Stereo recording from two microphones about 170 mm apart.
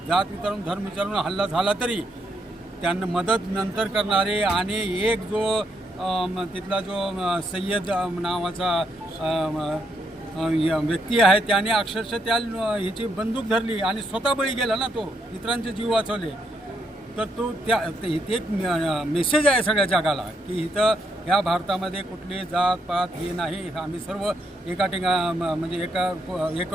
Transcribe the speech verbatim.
जात विचारून धर्म विचारून हल्ला झाला तरी त्यांना मदत नंतर करणारे आणि एक जो तिथला जो सय्यद नावाचा व्यक्ती आहे त्याने अक्षरशः त्या ह्याची बंदूक धरली आणि स्वतः बळी गेला ना, तो इतरांचे जीव वाचवले. तर तो त्या ते एक मेसेज आहे सगळ्या जगाला की इथं ह्या भारतामध्ये कुठली जात पात हे नाही, आम्ही सर्व एका ठिकाणी म्हणजे एका एक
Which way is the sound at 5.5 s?
Centre (ahead or behind).